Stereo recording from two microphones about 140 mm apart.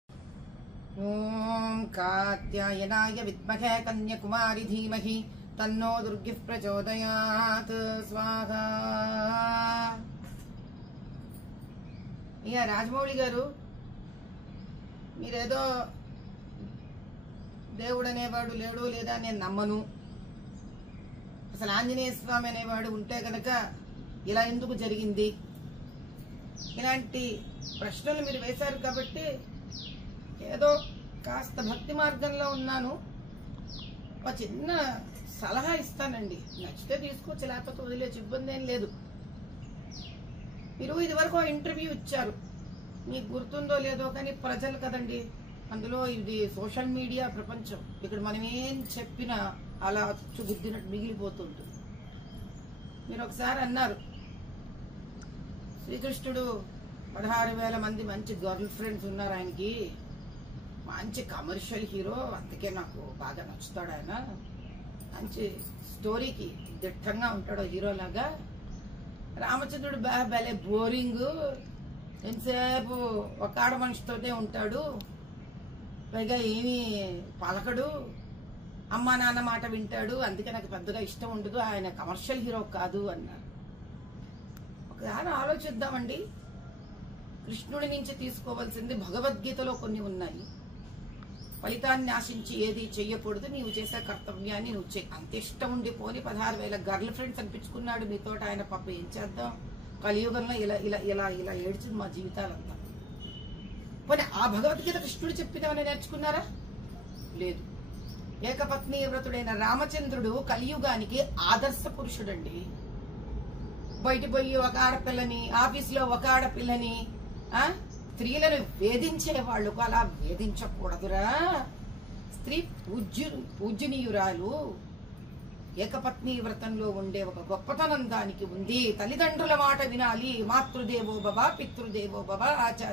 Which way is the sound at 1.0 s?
35° right (ahead or behind).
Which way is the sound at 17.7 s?
35° right (ahead or behind).